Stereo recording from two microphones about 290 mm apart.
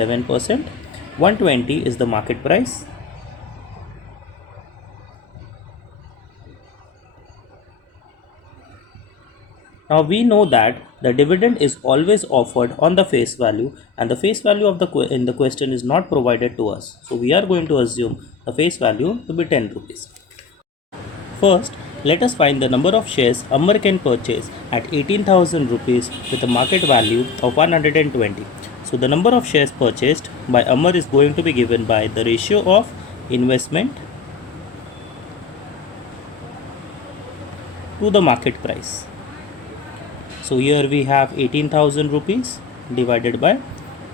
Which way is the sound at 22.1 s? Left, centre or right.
Centre.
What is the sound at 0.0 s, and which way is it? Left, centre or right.
Speech, centre.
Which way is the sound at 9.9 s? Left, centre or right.
Left.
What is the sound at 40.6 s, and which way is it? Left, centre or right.
Speech, centre.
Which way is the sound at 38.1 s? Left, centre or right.
Centre.